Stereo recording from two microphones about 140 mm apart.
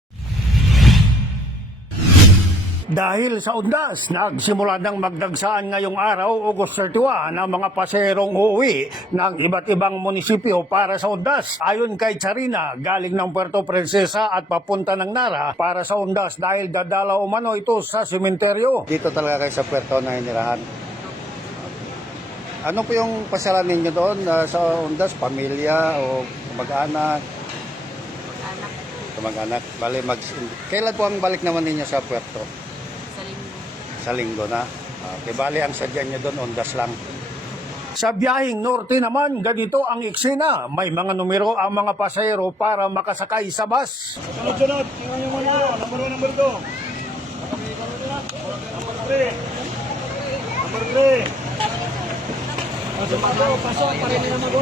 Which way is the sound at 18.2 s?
20° right (ahead or behind).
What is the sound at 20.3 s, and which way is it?
Speech, 5° right (ahead or behind).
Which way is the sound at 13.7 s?
30° right (ahead or behind).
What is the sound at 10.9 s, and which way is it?
Speech, 30° right (ahead or behind).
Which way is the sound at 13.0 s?
25° right (ahead or behind).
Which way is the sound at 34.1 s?
10° right (ahead or behind).